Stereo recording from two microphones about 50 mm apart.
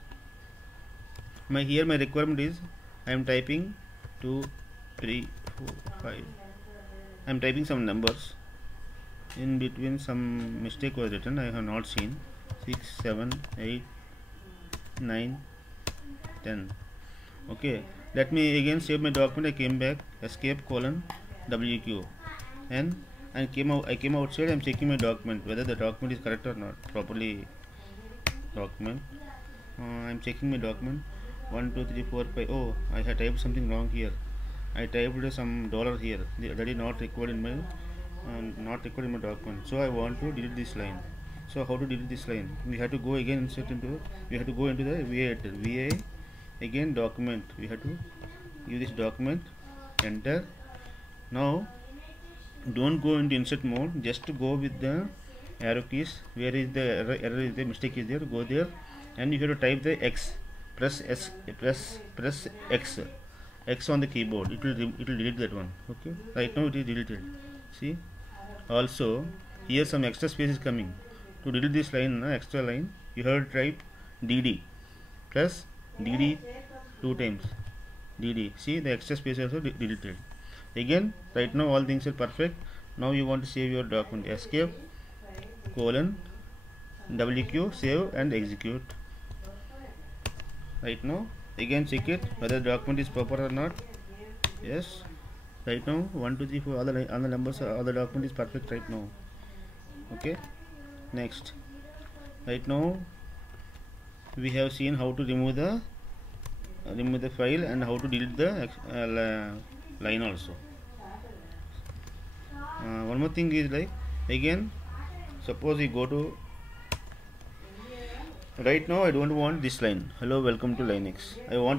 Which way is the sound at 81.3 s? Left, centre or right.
Centre.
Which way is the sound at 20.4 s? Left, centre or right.
Centre.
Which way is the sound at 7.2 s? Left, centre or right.
Centre.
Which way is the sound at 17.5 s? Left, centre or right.
Centre.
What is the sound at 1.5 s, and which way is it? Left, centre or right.
Speech, centre.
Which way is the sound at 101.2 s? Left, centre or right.
Centre.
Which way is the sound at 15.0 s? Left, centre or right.
Centre.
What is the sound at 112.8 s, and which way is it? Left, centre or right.
Speech, centre.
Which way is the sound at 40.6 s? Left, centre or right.
Centre.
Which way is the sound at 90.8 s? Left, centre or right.
Centre.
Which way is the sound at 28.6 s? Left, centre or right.
Centre.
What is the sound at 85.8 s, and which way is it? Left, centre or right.
Speech, centre.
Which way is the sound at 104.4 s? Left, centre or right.
Centre.